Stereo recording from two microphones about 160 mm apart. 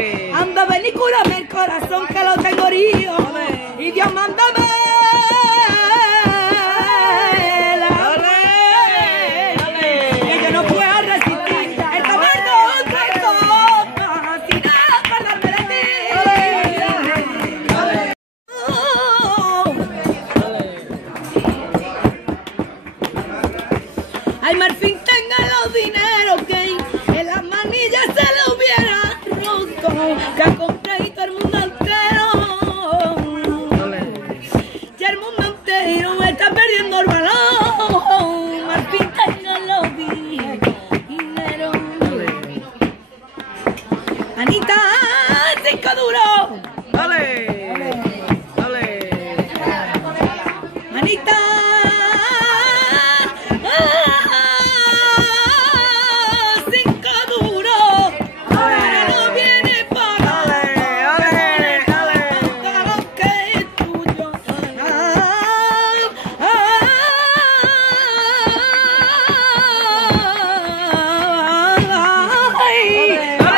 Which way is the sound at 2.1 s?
20° left (ahead or behind).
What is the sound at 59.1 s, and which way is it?
Music, 40° left (ahead or behind).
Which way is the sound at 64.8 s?
45° left (ahead or behind).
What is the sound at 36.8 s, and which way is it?
Music, 45° left (ahead or behind).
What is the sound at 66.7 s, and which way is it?
Music, 40° left (ahead or behind).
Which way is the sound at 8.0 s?
55° left (ahead or behind).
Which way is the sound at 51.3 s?
40° left (ahead or behind).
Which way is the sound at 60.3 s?
20° left (ahead or behind).